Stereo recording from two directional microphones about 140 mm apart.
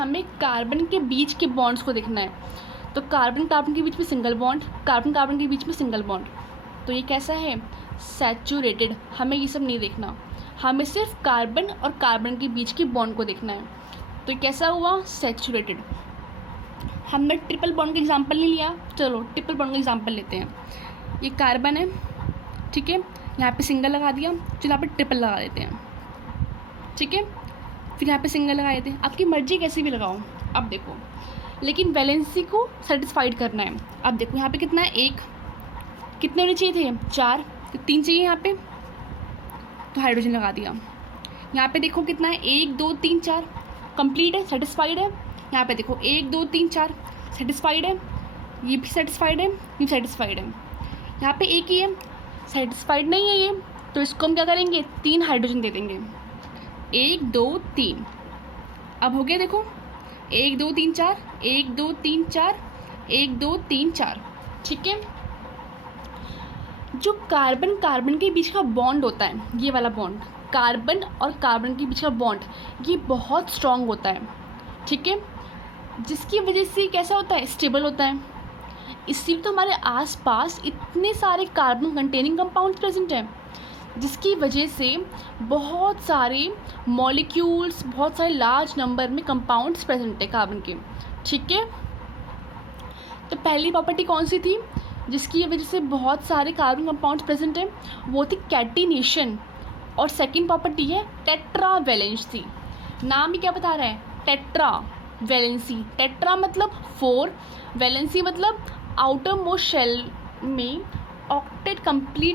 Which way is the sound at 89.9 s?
35° right (ahead or behind).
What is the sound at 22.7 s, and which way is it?
A woman's voice, 90° right.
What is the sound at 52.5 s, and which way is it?
A woman's voice, 35° right (ahead or behind).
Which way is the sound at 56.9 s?
75° right (ahead or behind).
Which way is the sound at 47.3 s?
60° right (ahead or behind).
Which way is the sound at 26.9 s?
85° right.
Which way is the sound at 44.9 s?
55° right (ahead or behind).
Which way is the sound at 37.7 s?
90° right.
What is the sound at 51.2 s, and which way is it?
A woman's voice, 75° right (ahead or behind).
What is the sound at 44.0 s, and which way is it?
A woman's voice, 45° right (ahead or behind).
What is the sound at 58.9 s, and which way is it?
A woman's voice, 90° right.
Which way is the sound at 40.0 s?
90° right.